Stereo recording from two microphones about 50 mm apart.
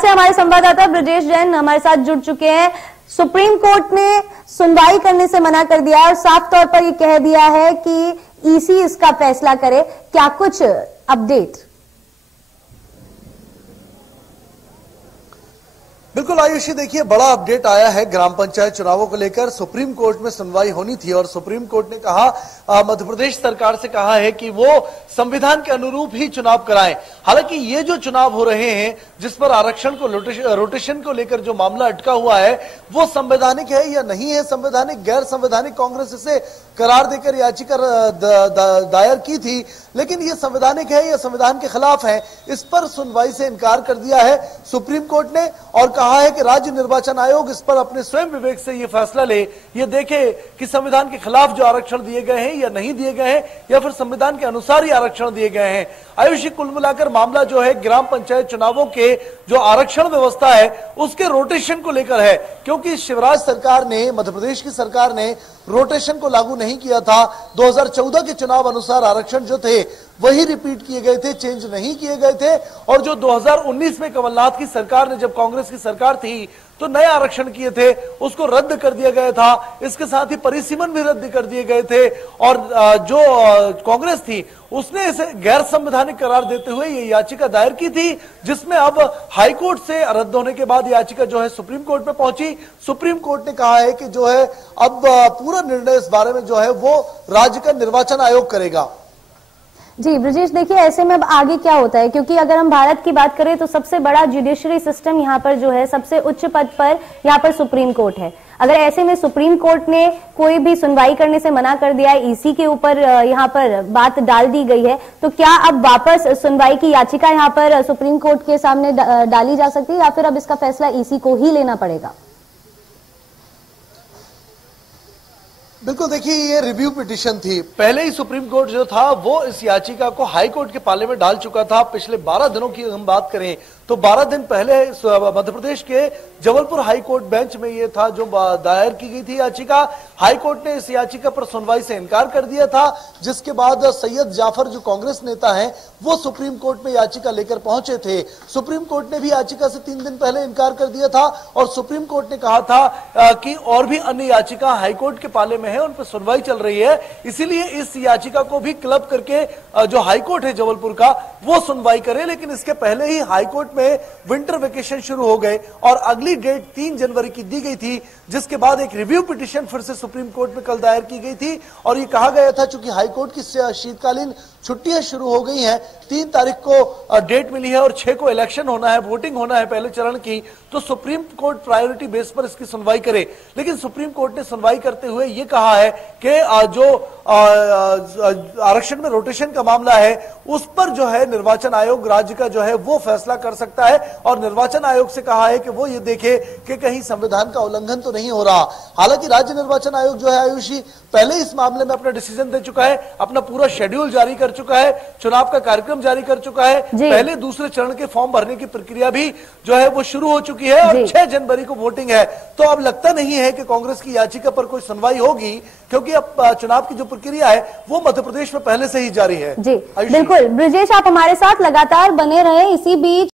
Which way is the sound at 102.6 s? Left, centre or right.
Right.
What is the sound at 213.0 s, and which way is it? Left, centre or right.
A woman's voice, centre.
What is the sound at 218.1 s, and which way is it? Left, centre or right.
A woman's voice, centre.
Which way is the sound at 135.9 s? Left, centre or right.
Centre.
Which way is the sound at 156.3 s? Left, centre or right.
Centre.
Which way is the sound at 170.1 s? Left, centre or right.
Centre.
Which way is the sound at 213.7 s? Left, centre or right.
Right.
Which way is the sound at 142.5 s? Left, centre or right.
Right.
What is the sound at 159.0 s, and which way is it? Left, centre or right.
A man's voice, right.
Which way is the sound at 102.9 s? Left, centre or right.
Centre.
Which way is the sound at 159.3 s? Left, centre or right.
Centre.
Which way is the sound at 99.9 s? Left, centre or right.
Centre.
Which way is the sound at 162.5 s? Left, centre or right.
Centre.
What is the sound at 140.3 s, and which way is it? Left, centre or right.
A man's voice, centre.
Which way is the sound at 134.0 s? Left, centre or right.
Centre.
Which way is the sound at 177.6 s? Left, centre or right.
Centre.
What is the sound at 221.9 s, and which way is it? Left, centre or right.
A man's voice, centre.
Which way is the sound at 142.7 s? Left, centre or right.
Centre.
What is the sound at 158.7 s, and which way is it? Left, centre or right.
Speech, centre.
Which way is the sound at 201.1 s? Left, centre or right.
Centre.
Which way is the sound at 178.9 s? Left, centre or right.
Centre.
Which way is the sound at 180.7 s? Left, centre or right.
Centre.